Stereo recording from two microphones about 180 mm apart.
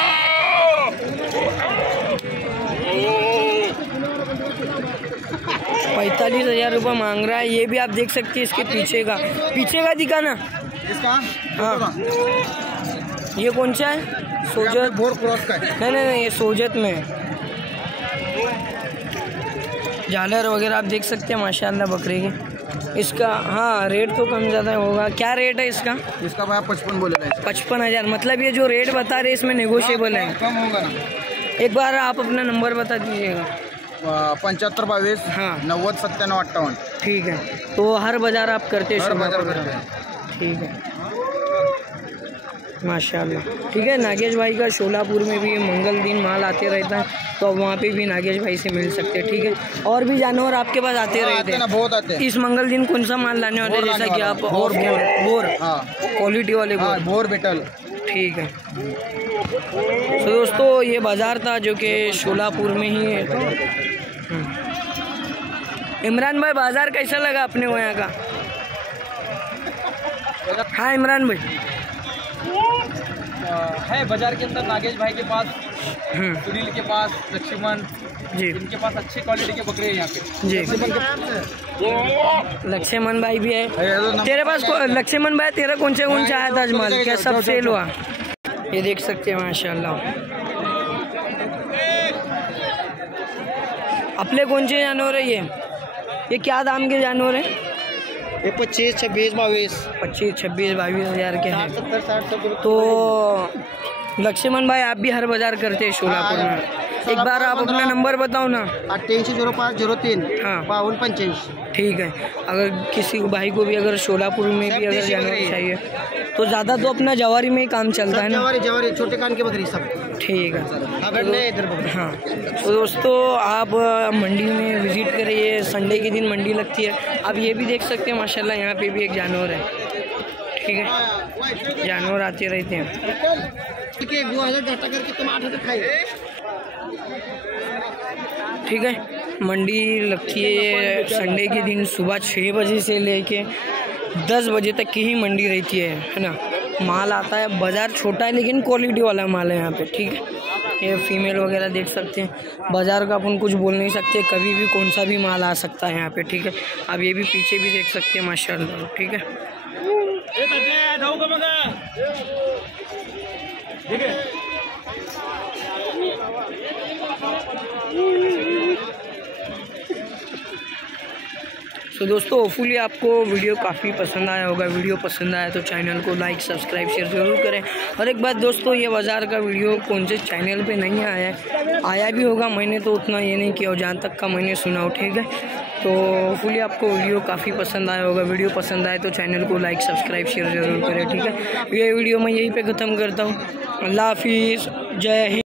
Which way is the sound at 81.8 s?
30° right (ahead or behind).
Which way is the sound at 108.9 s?
25° left (ahead or behind).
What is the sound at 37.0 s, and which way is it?
Speech, 15° right (ahead or behind).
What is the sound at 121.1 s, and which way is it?
Speech, 55° left (ahead or behind).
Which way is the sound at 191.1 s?
10° left (ahead or behind).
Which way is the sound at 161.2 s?
25° right (ahead or behind).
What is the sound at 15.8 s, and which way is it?
Speech, 5° left (ahead or behind).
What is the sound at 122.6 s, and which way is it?
Speech, 5° left (ahead or behind).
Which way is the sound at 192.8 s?
5° left (ahead or behind).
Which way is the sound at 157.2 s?
50° left (ahead or behind).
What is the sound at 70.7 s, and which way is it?
A man's voice, 10° left (ahead or behind).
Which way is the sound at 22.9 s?
5° left (ahead or behind).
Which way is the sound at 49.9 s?
20° right (ahead or behind).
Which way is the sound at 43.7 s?
15° right (ahead or behind).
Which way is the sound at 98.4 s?
55° left (ahead or behind).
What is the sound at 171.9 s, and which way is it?
Speech, 5° left (ahead or behind).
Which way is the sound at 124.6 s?
10° right (ahead or behind).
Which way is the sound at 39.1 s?
5° left (ahead or behind).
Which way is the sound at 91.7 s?
40° left (ahead or behind).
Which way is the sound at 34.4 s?
30° left (ahead or behind).